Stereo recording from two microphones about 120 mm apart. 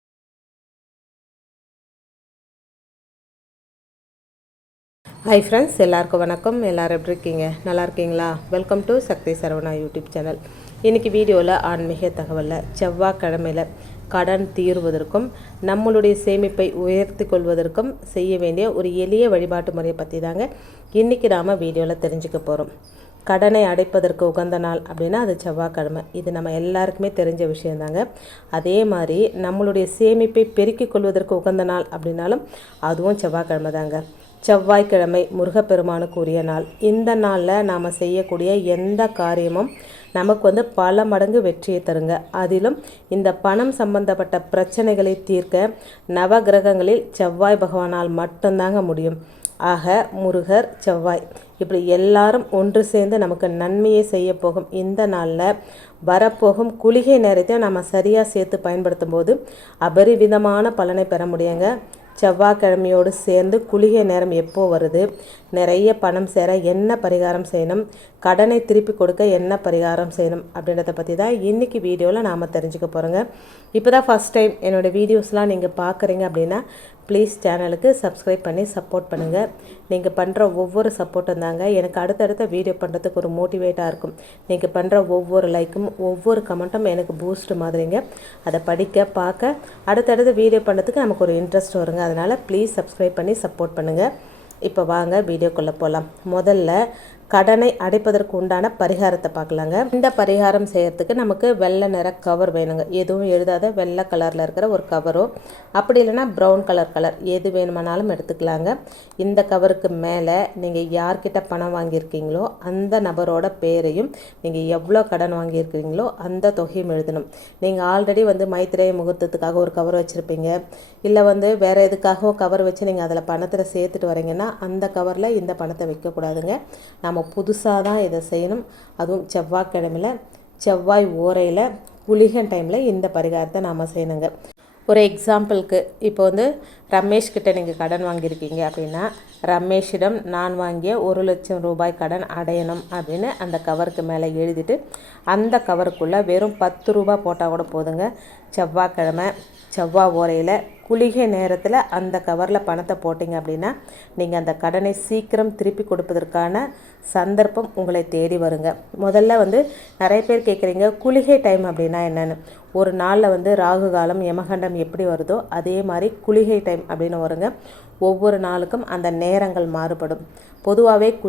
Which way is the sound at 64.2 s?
15° left (ahead or behind).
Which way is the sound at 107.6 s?
20° left (ahead or behind).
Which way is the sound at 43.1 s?
15° left (ahead or behind).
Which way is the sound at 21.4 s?
10° left (ahead or behind).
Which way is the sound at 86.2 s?
10° left (ahead or behind).